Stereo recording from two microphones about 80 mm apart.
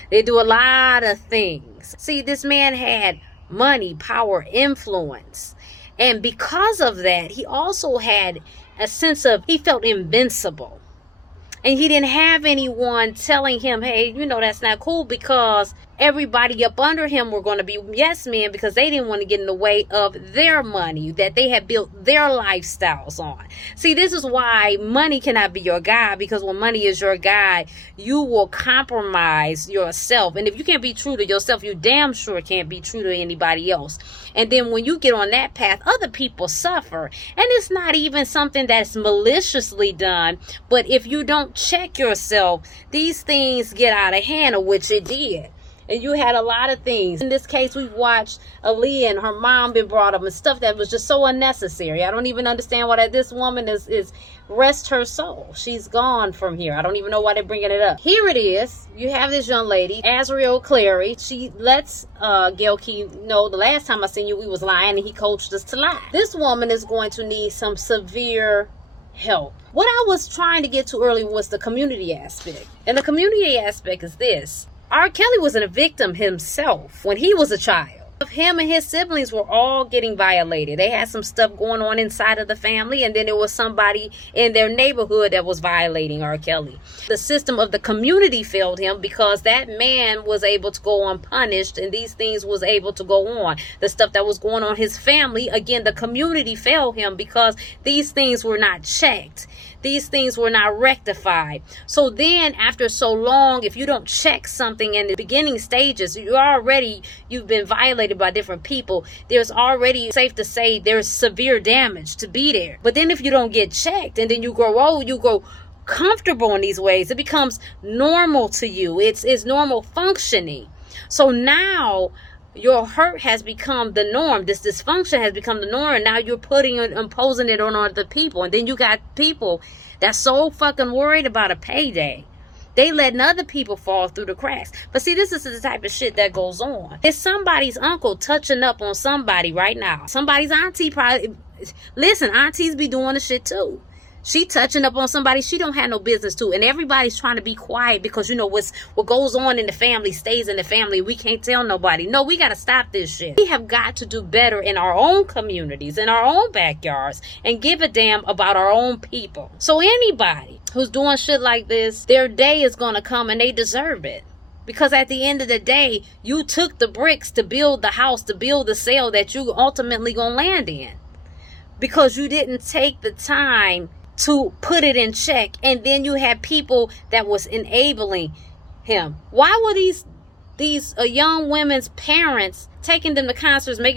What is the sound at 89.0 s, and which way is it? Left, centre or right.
Speech, right.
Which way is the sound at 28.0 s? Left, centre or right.
Right.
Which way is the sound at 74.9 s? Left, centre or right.
Right.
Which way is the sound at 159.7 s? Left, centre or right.
Right.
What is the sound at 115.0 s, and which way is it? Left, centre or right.
Speech, right.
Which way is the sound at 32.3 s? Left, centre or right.
Right.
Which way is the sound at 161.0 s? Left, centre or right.
Right.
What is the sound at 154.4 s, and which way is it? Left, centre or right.
Speech, right.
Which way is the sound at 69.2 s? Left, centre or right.
Right.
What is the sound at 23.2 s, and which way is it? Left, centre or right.
A woman's voice, right.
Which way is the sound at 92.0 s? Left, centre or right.
Right.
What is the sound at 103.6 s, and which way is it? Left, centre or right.
Speech, right.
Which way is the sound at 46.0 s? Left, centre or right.
Right.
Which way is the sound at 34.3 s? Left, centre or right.
Right.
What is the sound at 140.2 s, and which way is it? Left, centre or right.
Speech, right.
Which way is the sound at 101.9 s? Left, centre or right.
Right.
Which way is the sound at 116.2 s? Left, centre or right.
Right.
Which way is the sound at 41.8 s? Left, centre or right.
Right.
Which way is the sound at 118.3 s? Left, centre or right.
Right.